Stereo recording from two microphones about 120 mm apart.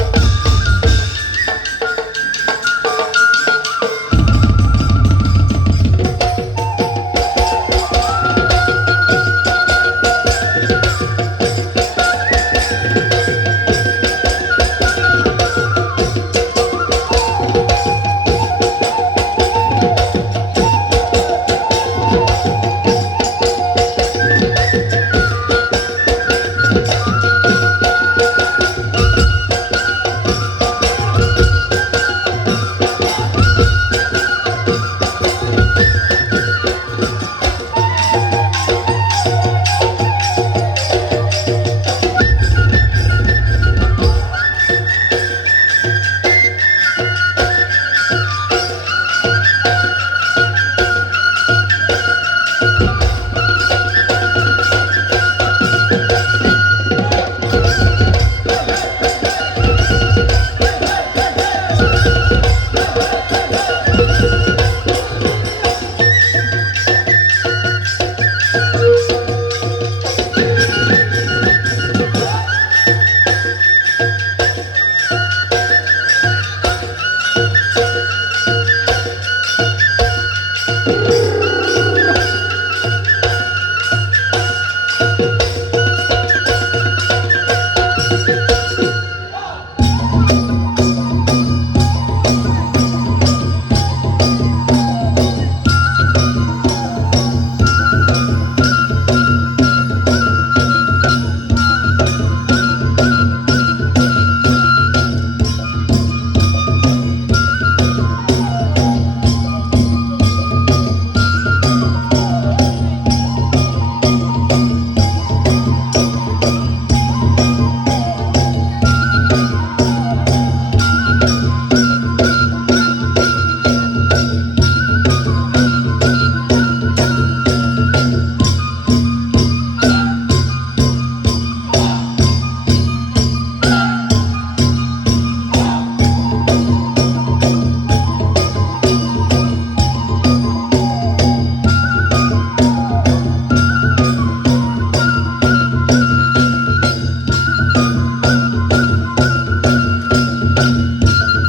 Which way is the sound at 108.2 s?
40° left (ahead or behind).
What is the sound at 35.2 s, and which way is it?
Music, 40° left (ahead or behind).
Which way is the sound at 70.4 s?
40° left (ahead or behind).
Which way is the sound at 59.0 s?
35° left (ahead or behind).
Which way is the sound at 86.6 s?
40° left (ahead or behind).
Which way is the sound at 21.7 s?
40° left (ahead or behind).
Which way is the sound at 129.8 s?
40° left (ahead or behind).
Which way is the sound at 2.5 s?
40° left (ahead or behind).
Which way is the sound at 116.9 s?
35° left (ahead or behind).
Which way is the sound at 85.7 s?
40° left (ahead or behind).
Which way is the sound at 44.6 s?
40° left (ahead or behind).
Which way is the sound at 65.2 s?
40° left (ahead or behind).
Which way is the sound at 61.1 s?
35° left (ahead or behind).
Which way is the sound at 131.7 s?
40° left (ahead or behind).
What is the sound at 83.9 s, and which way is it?
Music, 40° left (ahead or behind).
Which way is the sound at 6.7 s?
35° left (ahead or behind).